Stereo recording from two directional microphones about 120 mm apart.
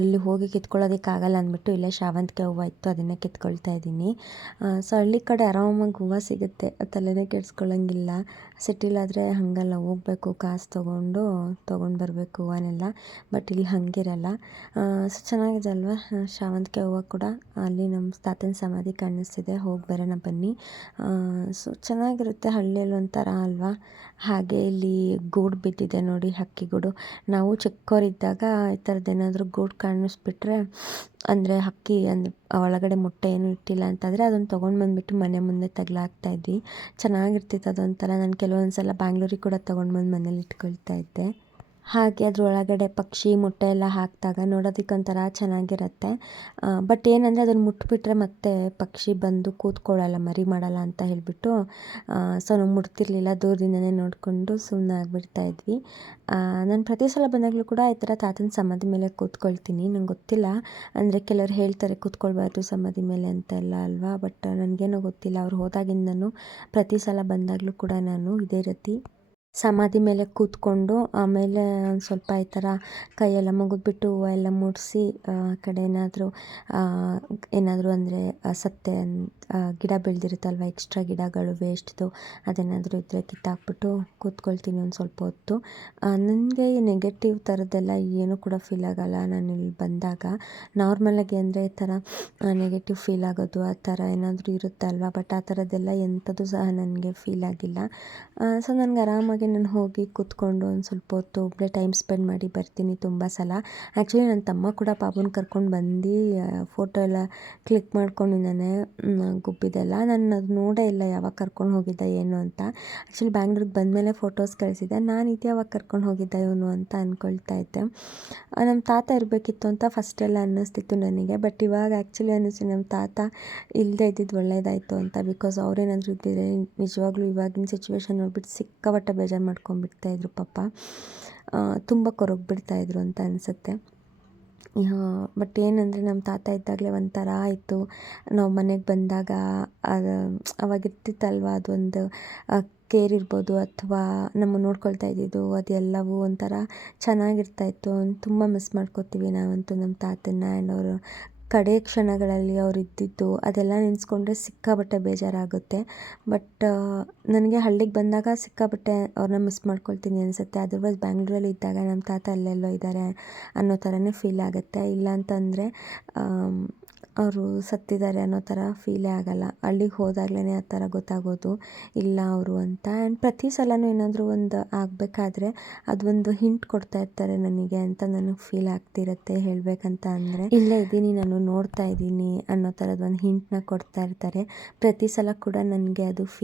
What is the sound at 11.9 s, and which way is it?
Speech, 35° right (ahead or behind).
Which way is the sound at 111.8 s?
30° right (ahead or behind).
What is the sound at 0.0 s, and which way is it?
Speech, 30° right (ahead or behind).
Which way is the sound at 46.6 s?
35° right (ahead or behind).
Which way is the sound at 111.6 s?
15° right (ahead or behind).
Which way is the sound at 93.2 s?
25° right (ahead or behind).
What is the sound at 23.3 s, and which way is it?
A woman's voice, 30° right (ahead or behind).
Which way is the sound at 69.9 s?
30° right (ahead or behind).